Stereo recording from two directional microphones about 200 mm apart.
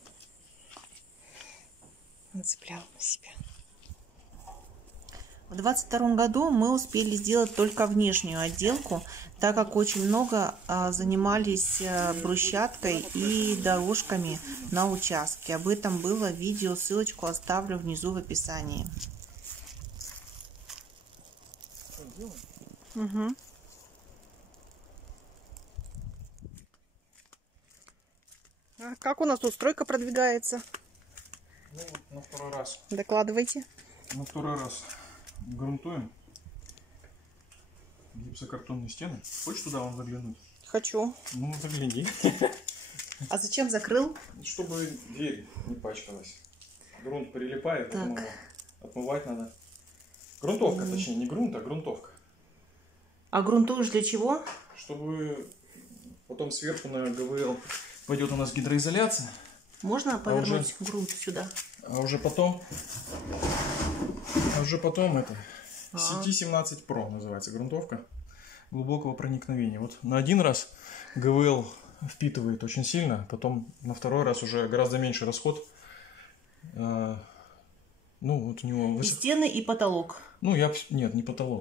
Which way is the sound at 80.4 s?
50° left (ahead or behind).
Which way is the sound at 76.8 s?
60° left (ahead or behind).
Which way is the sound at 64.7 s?
45° left (ahead or behind).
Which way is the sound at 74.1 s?
55° left (ahead or behind).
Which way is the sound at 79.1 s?
10° right (ahead or behind).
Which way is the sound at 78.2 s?
50° left (ahead or behind).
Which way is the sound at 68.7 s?
50° left (ahead or behind).